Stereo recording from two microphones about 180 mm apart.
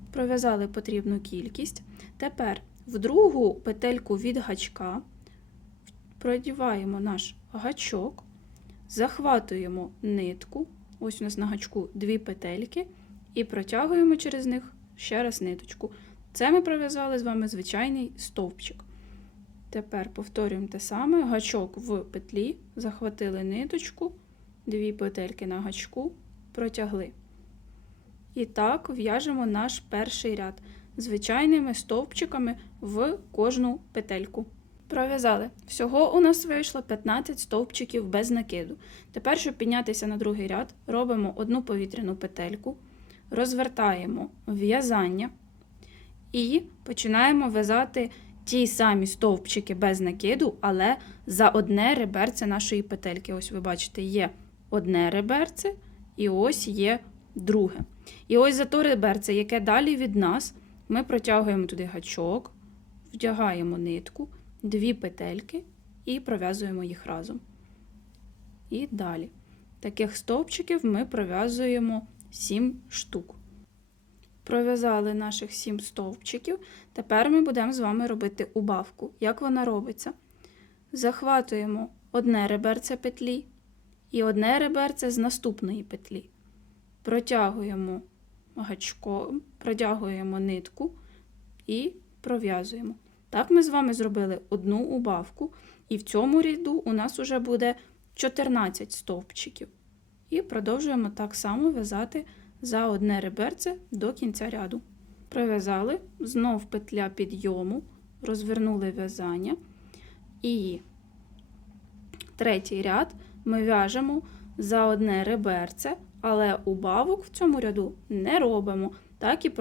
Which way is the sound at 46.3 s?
45° left (ahead or behind).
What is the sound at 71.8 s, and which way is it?
Speech, 45° left (ahead or behind).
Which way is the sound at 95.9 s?
45° left (ahead or behind).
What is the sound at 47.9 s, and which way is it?
A woman's voice, 45° left (ahead or behind).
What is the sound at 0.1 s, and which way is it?
Speech, 50° left (ahead or behind).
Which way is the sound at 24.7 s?
45° left (ahead or behind).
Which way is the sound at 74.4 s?
45° left (ahead or behind).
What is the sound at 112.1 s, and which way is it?
A woman's voice, 45° left (ahead or behind).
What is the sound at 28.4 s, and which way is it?
A woman's voice, 45° left (ahead or behind).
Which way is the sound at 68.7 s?
45° left (ahead or behind).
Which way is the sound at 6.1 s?
45° left (ahead or behind).